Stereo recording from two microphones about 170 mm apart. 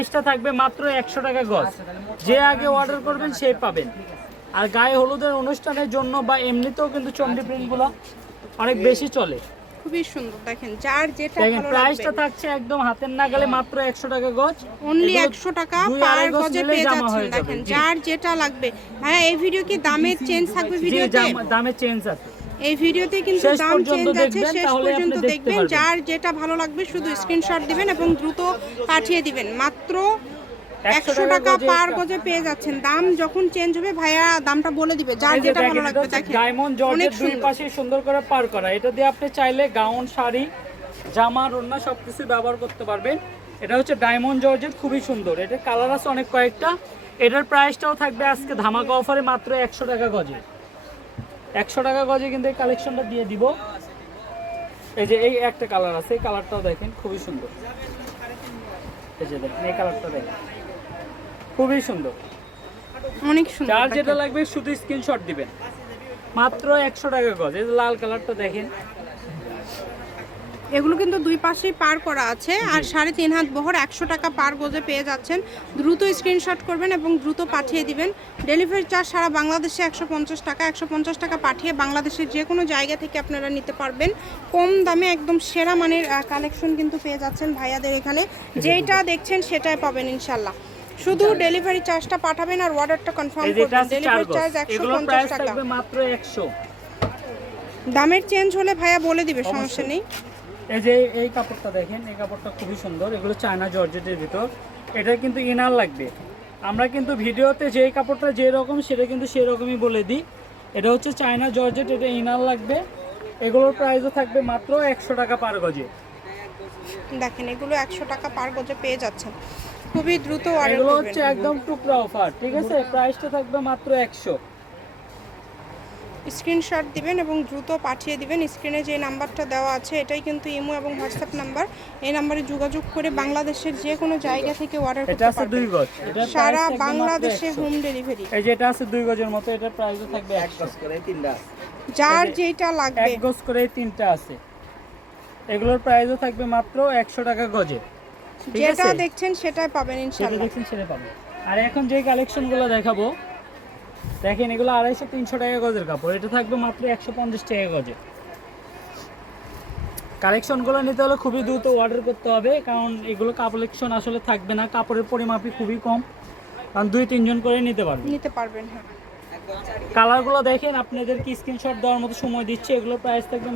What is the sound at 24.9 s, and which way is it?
Speech, 5° left (ahead or behind).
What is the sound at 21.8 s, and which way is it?
Speech, 15° left (ahead or behind).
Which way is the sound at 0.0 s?
10° left (ahead or behind).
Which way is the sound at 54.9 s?
10° left (ahead or behind).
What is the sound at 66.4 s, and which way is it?
Speech, 20° right (ahead or behind).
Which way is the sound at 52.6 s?
35° right (ahead or behind).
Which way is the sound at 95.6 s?
15° left (ahead or behind).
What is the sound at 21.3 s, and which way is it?
Speech, 15° left (ahead or behind).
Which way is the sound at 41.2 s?
10° right (ahead or behind).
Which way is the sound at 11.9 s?
Centre (ahead or behind).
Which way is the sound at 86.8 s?
20° left (ahead or behind).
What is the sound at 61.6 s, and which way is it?
Speech, 10° left (ahead or behind).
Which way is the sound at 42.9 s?
5° right (ahead or behind).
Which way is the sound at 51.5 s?
10° right (ahead or behind).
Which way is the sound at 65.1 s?
5° right (ahead or behind).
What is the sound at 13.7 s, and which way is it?
Speech, 20° left (ahead or behind).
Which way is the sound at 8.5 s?
15° left (ahead or behind).